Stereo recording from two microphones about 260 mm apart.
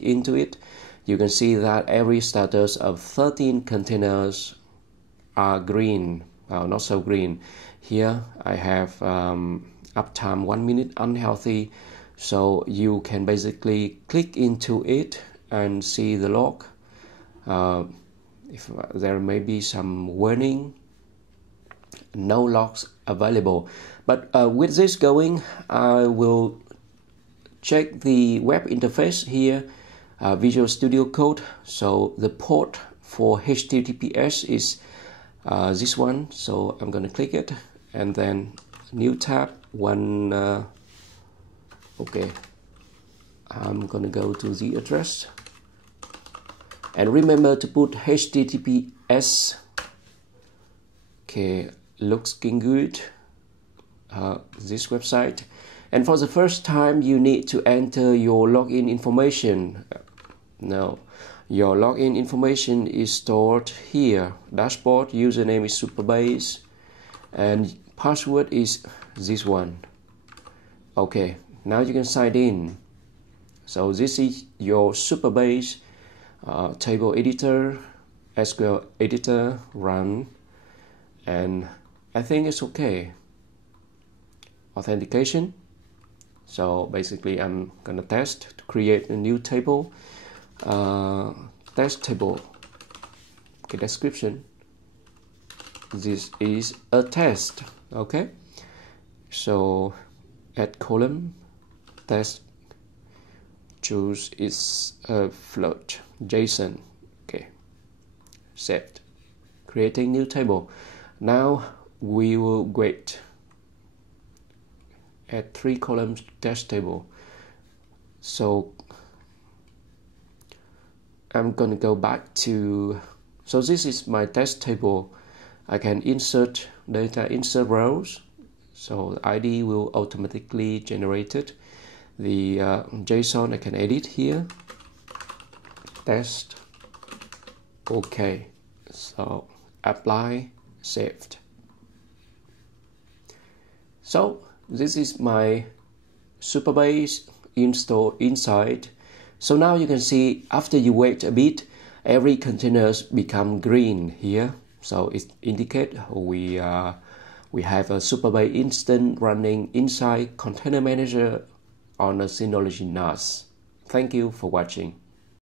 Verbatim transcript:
into it, you can see that every status of thirteen containers are green. Well, not so green. Here I have um, uptime one minute unhealthy, so you can basically click into it and see the log. Uh, if there may be some warning, no logs available. But uh, with this going, I will check the web interface here, uh, Visual Studio Code. So the port for H T T P S is uh, this one. So I'm going to click it and then new tab. One. Uh, okay. I'm going to go to the address. And remember to put H T T P S. Okay, looking good. Uh, this website. And for the first time, you need to enter your login information. Now, your login information is stored here. Dashboard, username is Supabase, and password is this one. Okay, now you can sign in. So this is your Supabase uh, table editor, S Q L editor, run, and I think it's okay. Authentication. So basically I'm gonna test to create a new table, uh, test table. Okay, description. This is a test. Okay, so add column, test, choose is a float, JSON. Okay, saved. Creating new table. Now we will wait. Add three columns test table. So I'm gonna go back to, so this is my test table. I can insert data, insert rows. So the I D will automatically generate it. The uh, JSON I can edit here. Test. Okay. So apply, saved. So this is my Supabase installed inside. So now you can see after you wait a bit, every containers become green here. So it indicates we uh, we have a Supabase instance running inside Container Manager on a Synology N A S. Thank you for watching.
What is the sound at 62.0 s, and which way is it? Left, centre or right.
Speech, right.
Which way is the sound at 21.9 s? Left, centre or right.
Right.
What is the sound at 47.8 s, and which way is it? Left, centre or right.
Speech, right.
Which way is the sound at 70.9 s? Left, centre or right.
Right.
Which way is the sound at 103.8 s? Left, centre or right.
Right.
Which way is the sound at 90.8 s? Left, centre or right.
Right.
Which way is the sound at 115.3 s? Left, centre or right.
Right.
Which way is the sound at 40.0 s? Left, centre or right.
Right.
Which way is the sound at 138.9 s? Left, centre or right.
Right.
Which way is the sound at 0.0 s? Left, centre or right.
Right.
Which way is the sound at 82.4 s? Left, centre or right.
Right.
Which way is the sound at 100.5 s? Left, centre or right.
Right.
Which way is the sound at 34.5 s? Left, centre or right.
Right.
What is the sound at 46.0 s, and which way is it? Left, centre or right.
Typing, left.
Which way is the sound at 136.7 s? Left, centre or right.
Left.